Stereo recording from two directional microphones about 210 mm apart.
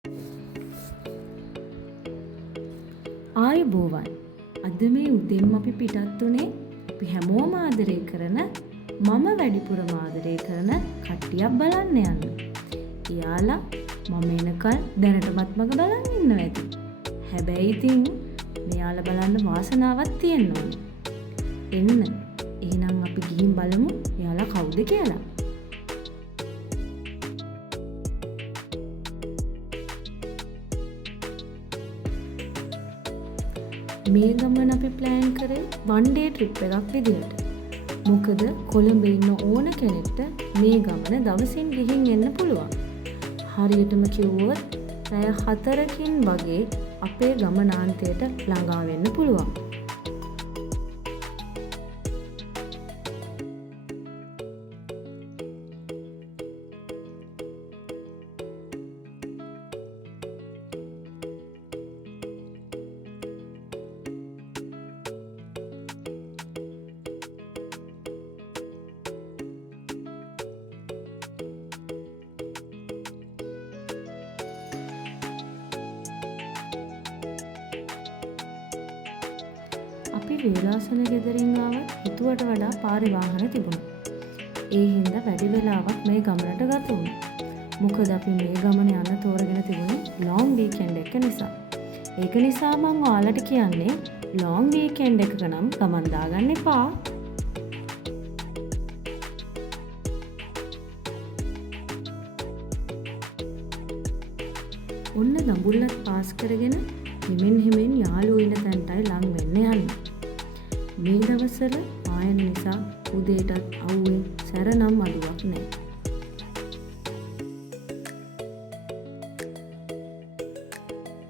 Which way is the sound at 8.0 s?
50° right (ahead or behind).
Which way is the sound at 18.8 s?
55° right (ahead or behind).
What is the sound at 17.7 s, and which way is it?
Speech, centre (ahead or behind).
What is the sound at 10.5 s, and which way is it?
Speech, 50° right (ahead or behind).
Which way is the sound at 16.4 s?
Centre (ahead or behind).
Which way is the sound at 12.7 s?
Centre (ahead or behind).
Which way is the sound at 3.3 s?
45° right (ahead or behind).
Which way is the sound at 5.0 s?
Centre (ahead or behind).